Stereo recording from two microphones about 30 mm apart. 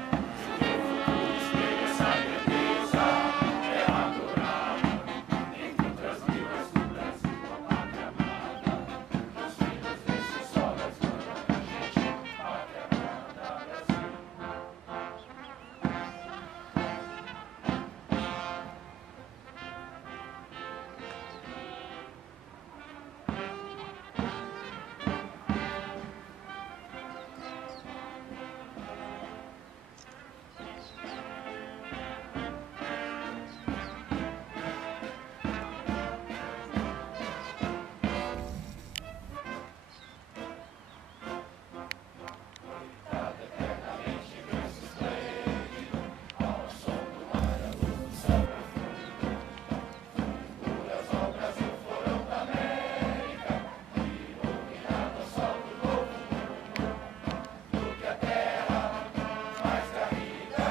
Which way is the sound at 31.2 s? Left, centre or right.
Centre.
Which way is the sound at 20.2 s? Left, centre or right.
Left.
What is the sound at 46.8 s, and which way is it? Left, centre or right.
Music, centre.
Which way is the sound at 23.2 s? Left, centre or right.
Left.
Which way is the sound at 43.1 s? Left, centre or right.
Centre.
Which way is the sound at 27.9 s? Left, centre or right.
Left.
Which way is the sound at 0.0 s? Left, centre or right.
Centre.